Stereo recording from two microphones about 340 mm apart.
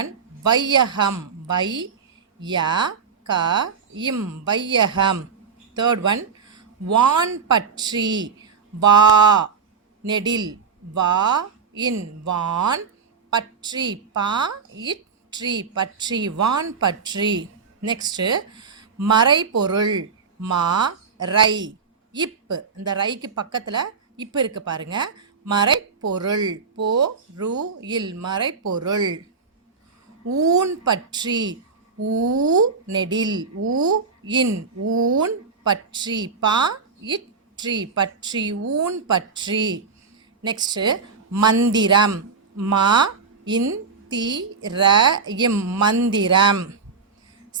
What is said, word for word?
வையகம், வை ய க இம், வையகம். தேர்ட் ஒன் வான் பற்றி, வா நெடில், வா இன், வான் பற்றி, பா இற்றி, பற்றி, வான் பற்றி. நெக்ஸ்ட்டு மறைபொருள், மா ரை இப்பு, இந்த ரைக்கு பக்கத்தில் இப்பு இருக்குது பாருங்கள். மறைப்பொருள், போ ரு இல், மறைப்பொருள். ஊன் பற்றி, ஊ நெடில், ஊ இன், ஊன் பற்றி, பா இற்றி, பற்றி, ஊன் பற்றி. நெக்ஸ்ட்டு மந்திரம், மா இன் தி ர இம், மந்திரம்.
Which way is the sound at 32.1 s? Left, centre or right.
Right.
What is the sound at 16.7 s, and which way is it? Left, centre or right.
A man's voice, centre.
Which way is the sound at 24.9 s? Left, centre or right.
Centre.